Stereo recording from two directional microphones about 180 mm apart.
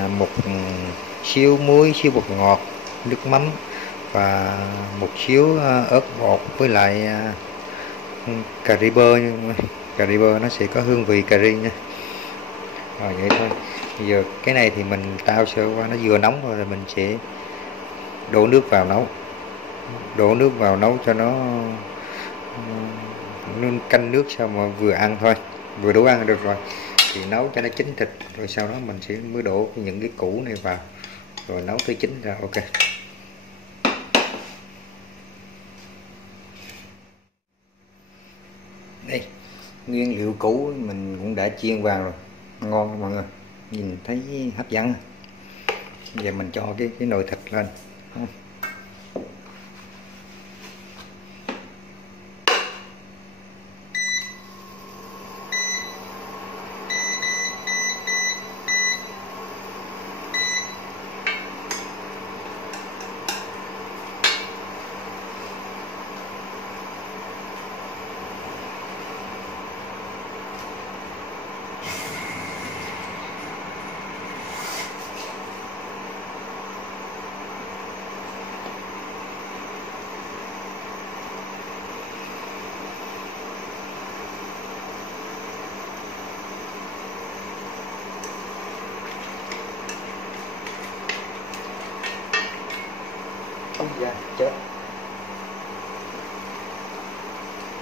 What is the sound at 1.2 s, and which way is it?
Speech, 50° left (ahead or behind).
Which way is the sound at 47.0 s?
55° left (ahead or behind).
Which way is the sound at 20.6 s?
50° left (ahead or behind).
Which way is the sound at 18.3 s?
50° left (ahead or behind).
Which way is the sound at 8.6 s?
45° left (ahead or behind).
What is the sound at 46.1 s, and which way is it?
Speech, 30° left (ahead or behind).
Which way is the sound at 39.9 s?
20° left (ahead or behind).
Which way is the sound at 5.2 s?
50° left (ahead or behind).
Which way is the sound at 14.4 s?
50° left (ahead or behind).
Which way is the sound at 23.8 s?
50° left (ahead or behind).